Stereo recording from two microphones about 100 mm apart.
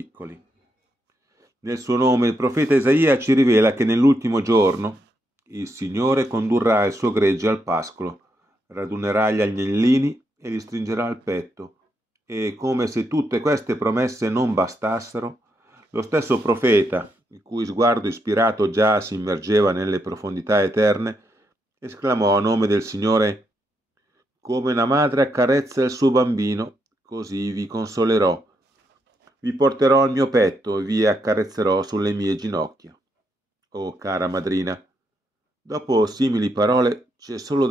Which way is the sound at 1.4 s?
30° right (ahead or behind).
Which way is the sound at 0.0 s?
20° right (ahead or behind).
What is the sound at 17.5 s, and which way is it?
Speech, 35° right (ahead or behind).